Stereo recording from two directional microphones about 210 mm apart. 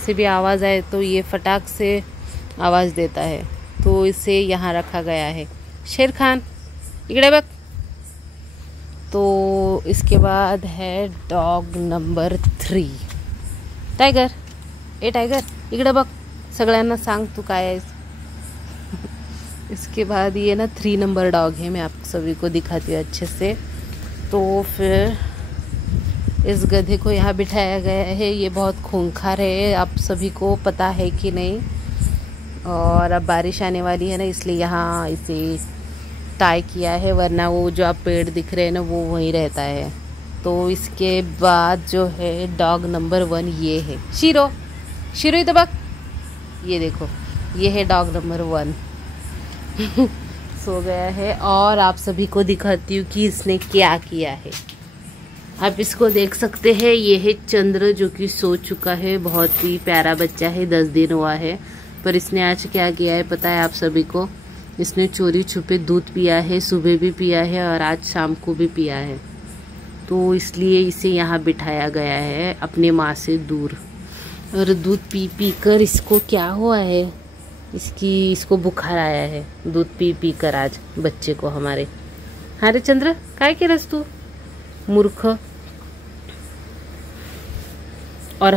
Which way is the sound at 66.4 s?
15° right (ahead or behind).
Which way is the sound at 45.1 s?
Centre (ahead or behind).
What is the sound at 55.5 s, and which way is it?
A woman's voice, 5° right (ahead or behind).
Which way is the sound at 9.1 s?
5° right (ahead or behind).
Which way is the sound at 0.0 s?
5° right (ahead or behind).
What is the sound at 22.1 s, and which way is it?
Speech, centre (ahead or behind).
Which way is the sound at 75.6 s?
25° right (ahead or behind).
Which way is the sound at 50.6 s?
10° right (ahead or behind).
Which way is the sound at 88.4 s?
5° right (ahead or behind).